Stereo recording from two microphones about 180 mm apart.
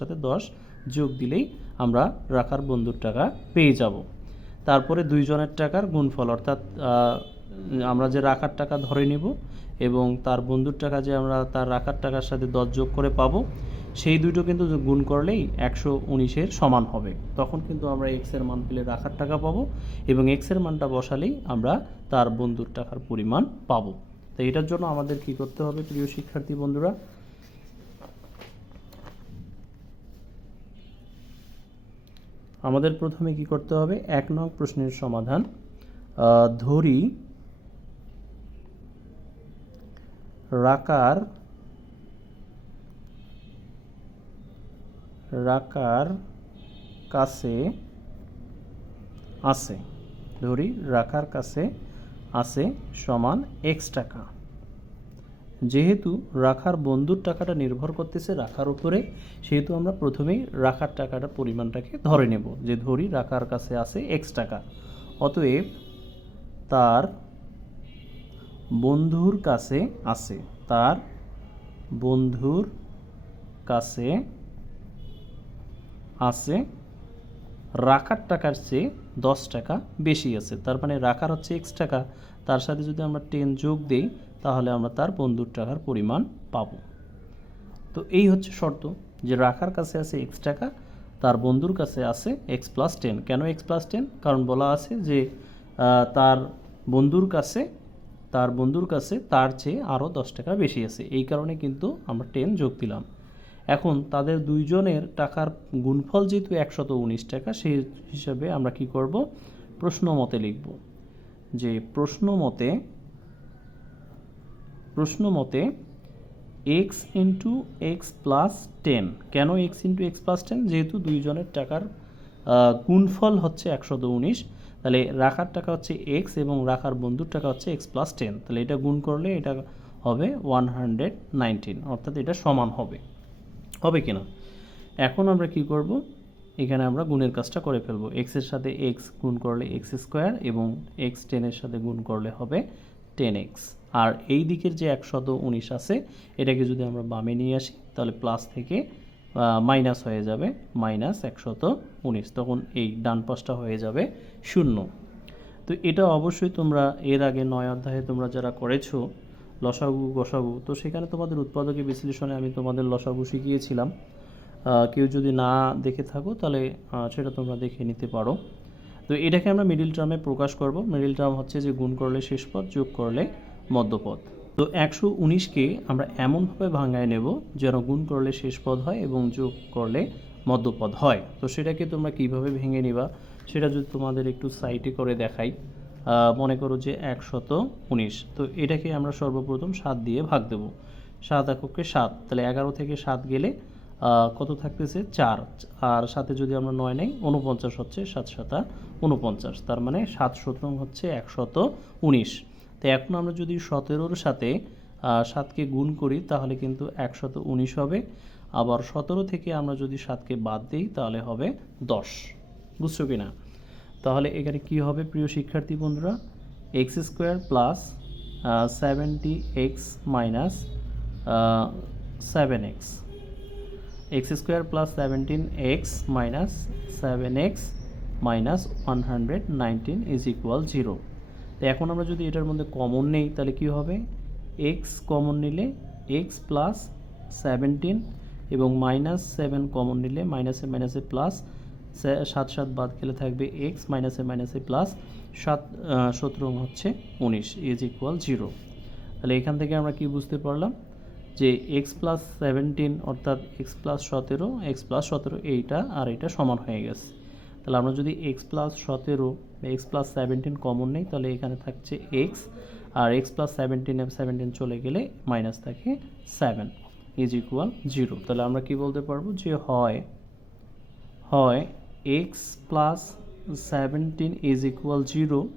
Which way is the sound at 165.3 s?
Centre (ahead or behind).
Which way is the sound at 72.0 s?
15° right (ahead or behind).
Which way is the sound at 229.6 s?
10° right (ahead or behind).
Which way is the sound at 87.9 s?
5° right (ahead or behind).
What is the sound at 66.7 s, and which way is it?
Speech, 15° right (ahead or behind).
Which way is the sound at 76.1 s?
10° right (ahead or behind).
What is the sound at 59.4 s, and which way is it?
Speech, 15° left (ahead or behind).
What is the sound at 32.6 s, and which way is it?
Speech, 10° right (ahead or behind).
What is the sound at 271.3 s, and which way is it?
Speech, 10° right (ahead or behind).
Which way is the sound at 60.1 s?
5° right (ahead or behind).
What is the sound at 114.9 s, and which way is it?
Speech, 10° right (ahead or behind).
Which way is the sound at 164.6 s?
20° left (ahead or behind).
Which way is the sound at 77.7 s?
10° right (ahead or behind).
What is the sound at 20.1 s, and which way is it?
Speech, centre (ahead or behind).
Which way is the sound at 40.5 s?
20° right (ahead or behind).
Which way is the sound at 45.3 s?
20° right (ahead or behind).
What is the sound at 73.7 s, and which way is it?
Speech, 10° right (ahead or behind).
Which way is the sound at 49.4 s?
15° right (ahead or behind).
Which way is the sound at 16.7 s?
15° right (ahead or behind).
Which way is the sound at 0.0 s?
Centre (ahead or behind).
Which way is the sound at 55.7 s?
10° right (ahead or behind).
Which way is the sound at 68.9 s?
15° right (ahead or behind).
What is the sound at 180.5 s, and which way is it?
Speech, centre (ahead or behind).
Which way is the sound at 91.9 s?
5° right (ahead or behind).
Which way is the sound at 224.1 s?
10° right (ahead or behind).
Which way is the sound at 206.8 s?
5° right (ahead or behind).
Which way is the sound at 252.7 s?
5° right (ahead or behind).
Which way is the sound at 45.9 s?
20° right (ahead or behind).